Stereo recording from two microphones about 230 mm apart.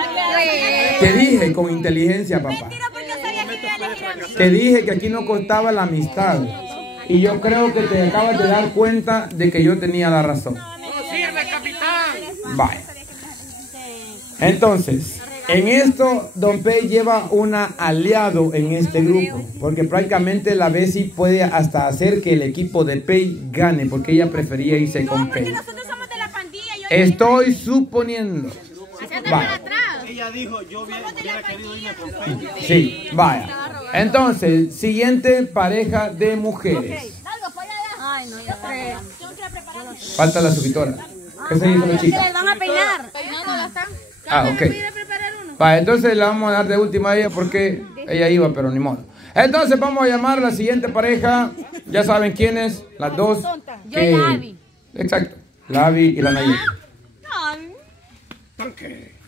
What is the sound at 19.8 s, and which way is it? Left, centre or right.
Speech, centre.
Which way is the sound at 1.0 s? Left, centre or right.
Centre.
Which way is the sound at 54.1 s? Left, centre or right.
Centre.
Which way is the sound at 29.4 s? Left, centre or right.
Left.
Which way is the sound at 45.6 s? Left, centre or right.
Centre.